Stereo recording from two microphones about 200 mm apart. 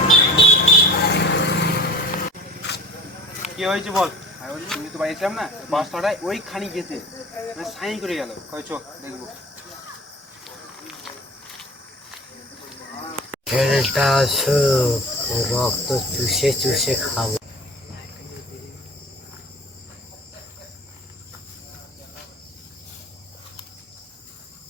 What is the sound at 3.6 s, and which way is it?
Speech, centre (ahead or behind).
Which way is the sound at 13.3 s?
Centre (ahead or behind).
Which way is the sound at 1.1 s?
60° left (ahead or behind).